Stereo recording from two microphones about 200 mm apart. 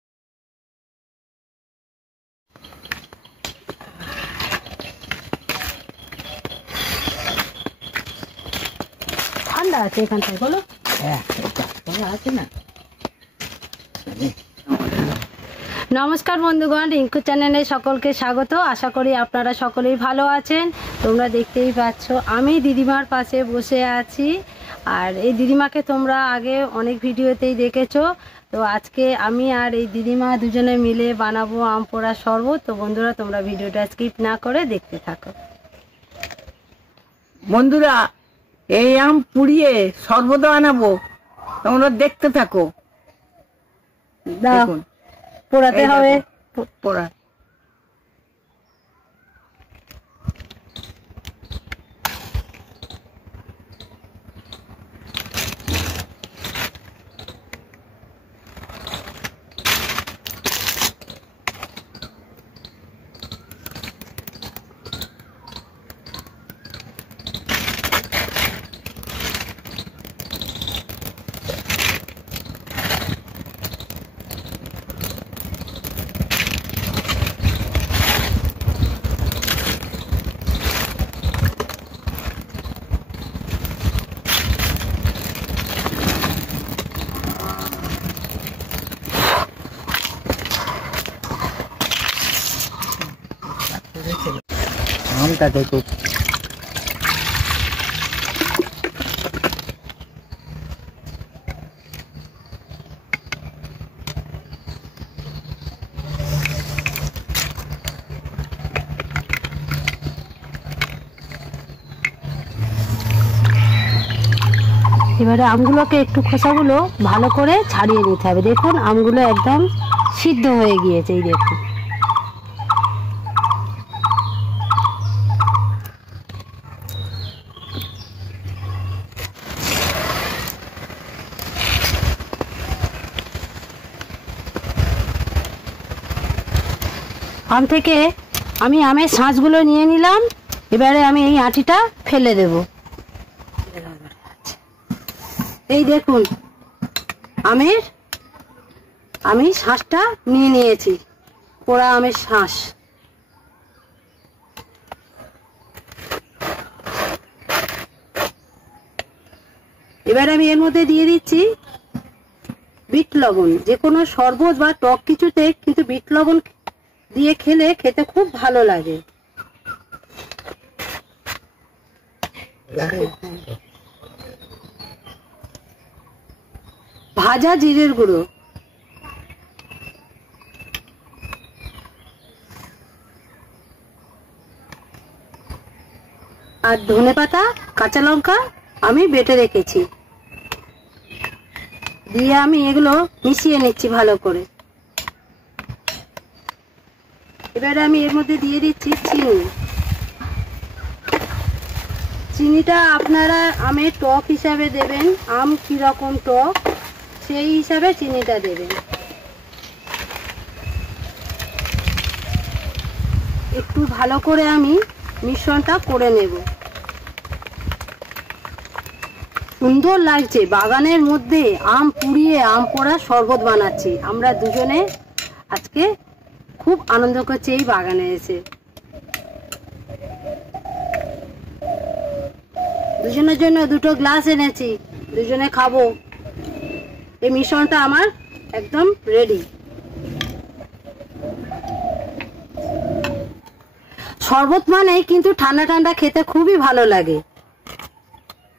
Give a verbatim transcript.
ঠান্ডা আছে এখানটায় বলো। হ্যাঁ আছে না। নমস্কার বন্ধুগণ, রিঙ্কু চ্যানেলে সকলকে স্বাগত। আশা করি আপনারা সকলেই ভালো আছেন। তোমরা দেখতেই পাচ্ছ আমি দিদিমার পাশে বসে আছি, আর এই দিদিমাকে তোমরা আগে অনেক ভিডিওতেই দেখেছো। তো আজকে আমি আর এই দিদিমা দুজনে মিলে বানাবো আম পোড়া শরবত। তো বন্ধুরা তোমরা ভিডিওটা স্কিপ না করে দেখতে থাকো। বন্ধুরা এই আম পুড়িয়ে শরবত বানাবো, তোমরা দেখতে থাকো। দেখুন পোড়াতে হবে। পোড়া আমটা দেখো, এবারে আমগুলোকে একটু খোসাগুলো ভালো করে ছাড়িয়ে নিতে হবে। দেখুন আমগুলো একদম সিদ্ধ হয়ে গিয়েছে, এই দেখুন। আম থেকে আমি আমের শাঁসগুলো নিয়ে নিলাম, এবারে আমি এই আটিটা ফেলে দেব। এই দেখুন আমের আমি শাঁসটা নিয়ে নিয়েছি, পোড়া আমের শাঁস। এবারে আমি এর মধ্যে দিয়ে দিচ্ছি বিট লবণ। যে কোনো শরবত বা টক কিছুতে কিন্তু বিট লবণ দিয়ে খেলে খেতে খুব ভালো লাগে। ভাজা জিরের গুঁড়ো, আর ধনেপাতা কাঁচা লঙ্কা আমি বেটে রেখেছি, দিয়ে আমি এগুলো মিশিয়ে নিচ্ছি ভালো করে। এবারে আমি এর মধ্যে দিয়ে দিচ্ছি চিনি। চিনিটা আপনারা আমের টক হিসাবে দেবেন, আম কিরকম টক সেই হিসাবে চিনিটা দেবেন। একটু ভালো করে আমি মিশ্রণটা করে নেব। সুন্দর লাগছে, বাগানের মধ্যে আম পুড়িয়ে আম পোড়া শরবত বানাচ্ছি আমরা দুজনে। আজকে খুব আনন্দ করছে এই বাগানে এসে। দুজনের জন্য দুটো গ্লাস এনেছি, দুজনে খাবো। এই মিশ্রণটা আমার একদম রেডি। শরবত মানে কিন্তু ঠান্ডা ঠান্ডা খেতে খুবই ভালো লাগে।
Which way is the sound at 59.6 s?
Centre (ahead or behind).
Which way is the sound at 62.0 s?
25° left (ahead or behind).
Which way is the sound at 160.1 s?
10° right (ahead or behind).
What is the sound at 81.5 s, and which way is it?
Typing, 5° left (ahead or behind).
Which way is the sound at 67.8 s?
5° left (ahead or behind).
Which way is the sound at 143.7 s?
10° right (ahead or behind).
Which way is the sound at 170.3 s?
10° right (ahead or behind).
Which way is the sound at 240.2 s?
Centre (ahead or behind).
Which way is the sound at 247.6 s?
10° right (ahead or behind).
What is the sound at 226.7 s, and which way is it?
A woman's voice, 15° right (ahead or behind).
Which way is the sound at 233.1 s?
10° right (ahead or behind).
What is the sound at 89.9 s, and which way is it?
Crushing, 10° right (ahead or behind).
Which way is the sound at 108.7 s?
5° left (ahead or behind).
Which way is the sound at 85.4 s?
5° left (ahead or behind).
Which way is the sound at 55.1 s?
Centre (ahead or behind).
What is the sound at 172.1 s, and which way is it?
Finger snapping, centre (ahead or behind).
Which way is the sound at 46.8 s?
10° right (ahead or behind).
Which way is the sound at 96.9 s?
5° left (ahead or behind).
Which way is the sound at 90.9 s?
5° right (ahead or behind).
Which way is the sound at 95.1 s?
15° left (ahead or behind).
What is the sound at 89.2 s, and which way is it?
Zipper, 10° right (ahead or behind).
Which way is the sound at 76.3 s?
Centre (ahead or behind).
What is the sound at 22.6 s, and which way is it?
Speech, 5° left (ahead or behind).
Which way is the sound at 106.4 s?
Centre (ahead or behind).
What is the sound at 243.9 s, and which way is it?
A woman's voice, 15° right (ahead or behind).